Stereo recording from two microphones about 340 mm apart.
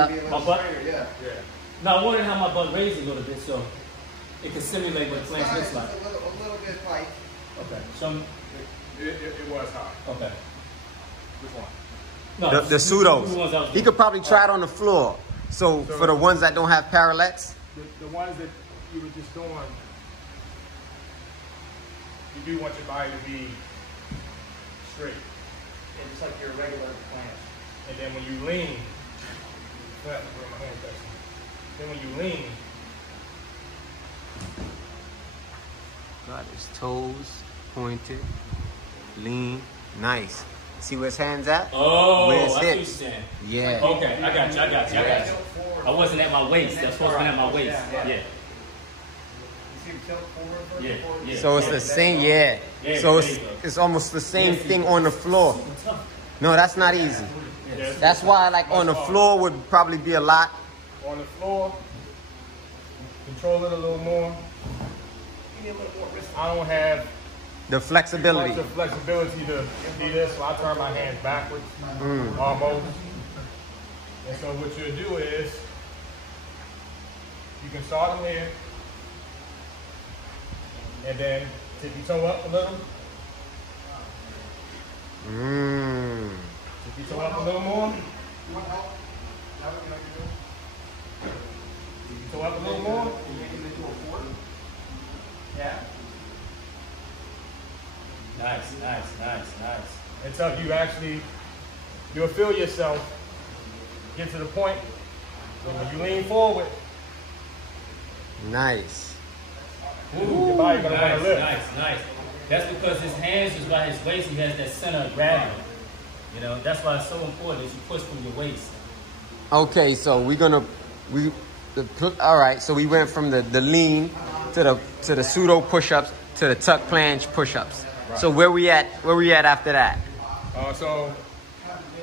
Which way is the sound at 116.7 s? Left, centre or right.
Centre.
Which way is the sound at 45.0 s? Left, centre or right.
Right.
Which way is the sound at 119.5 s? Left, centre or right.
Centre.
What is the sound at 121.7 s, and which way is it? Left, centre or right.
A man's voice, centre.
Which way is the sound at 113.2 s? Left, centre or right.
Right.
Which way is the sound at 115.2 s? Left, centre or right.
Centre.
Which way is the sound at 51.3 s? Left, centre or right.
Centre.